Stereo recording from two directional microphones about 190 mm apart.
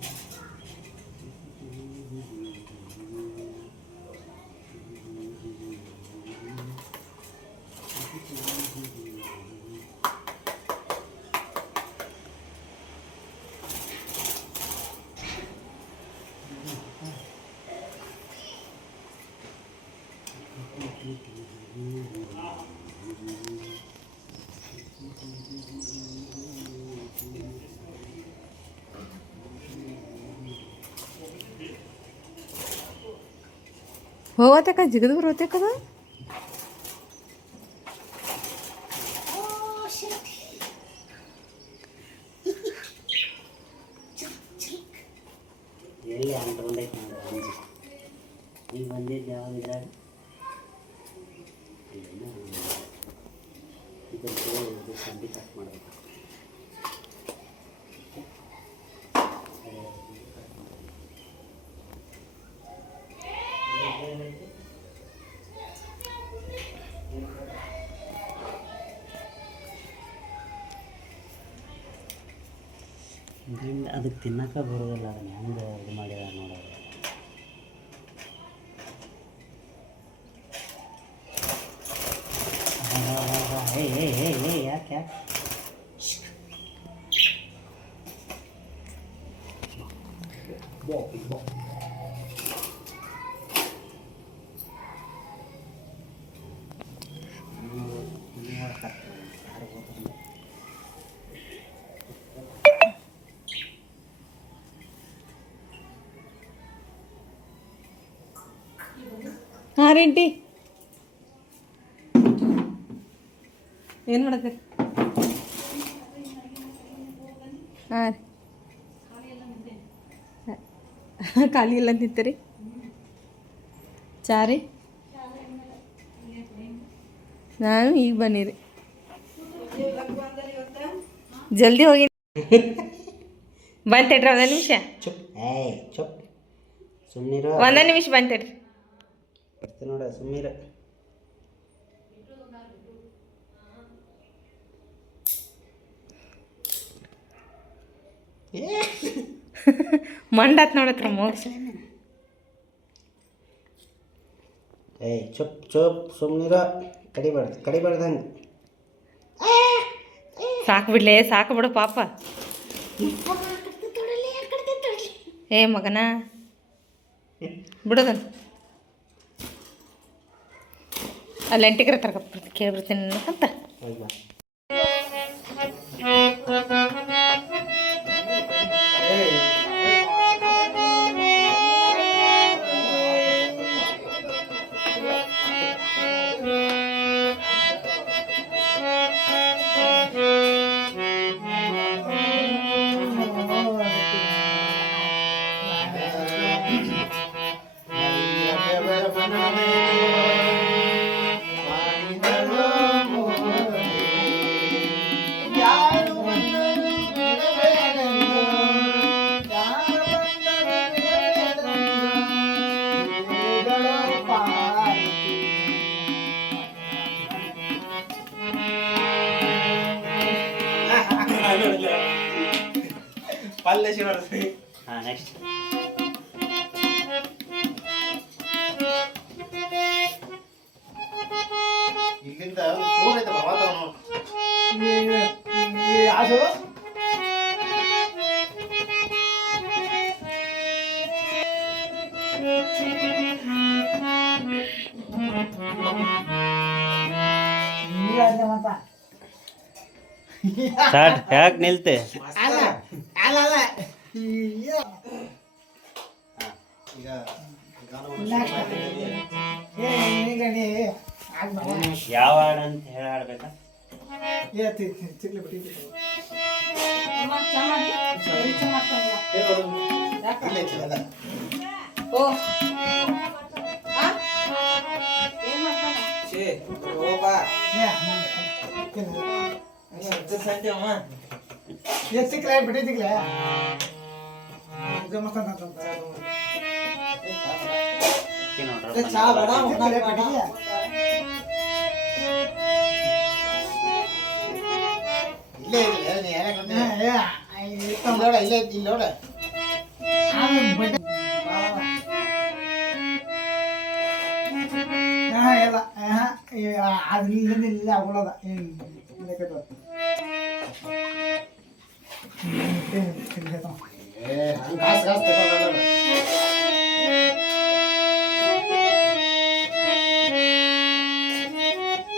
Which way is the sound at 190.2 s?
Centre (ahead or behind).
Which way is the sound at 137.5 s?
10° left (ahead or behind).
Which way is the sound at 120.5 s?
20° left (ahead or behind).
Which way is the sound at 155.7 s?
20° left (ahead or behind).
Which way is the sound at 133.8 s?
10° left (ahead or behind).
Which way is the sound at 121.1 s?
20° left (ahead or behind).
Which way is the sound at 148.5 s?
20° left (ahead or behind).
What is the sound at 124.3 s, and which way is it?
Speech, 20° left (ahead or behind).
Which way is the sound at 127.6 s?
15° left (ahead or behind).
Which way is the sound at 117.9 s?
10° left (ahead or behind).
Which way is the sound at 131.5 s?
10° left (ahead or behind).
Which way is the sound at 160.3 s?
20° left (ahead or behind).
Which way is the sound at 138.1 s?
10° left (ahead or behind).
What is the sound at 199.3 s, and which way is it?
Music, 20° left (ahead or behind).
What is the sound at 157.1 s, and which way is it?
A woman's voice, 15° left (ahead or behind).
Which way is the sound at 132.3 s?
30° left (ahead or behind).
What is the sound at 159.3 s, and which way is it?
Babbling, 20° left (ahead or behind).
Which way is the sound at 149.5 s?
10° left (ahead or behind).